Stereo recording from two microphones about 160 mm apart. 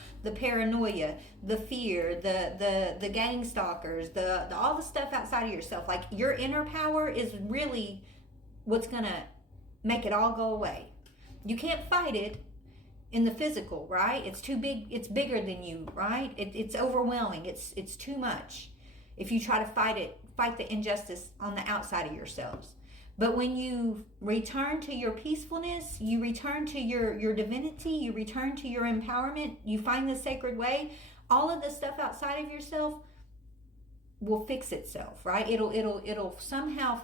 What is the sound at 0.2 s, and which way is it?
Speech, 50° right (ahead or behind).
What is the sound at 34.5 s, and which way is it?
A woman's voice, 45° right (ahead or behind).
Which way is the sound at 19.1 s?
45° right (ahead or behind).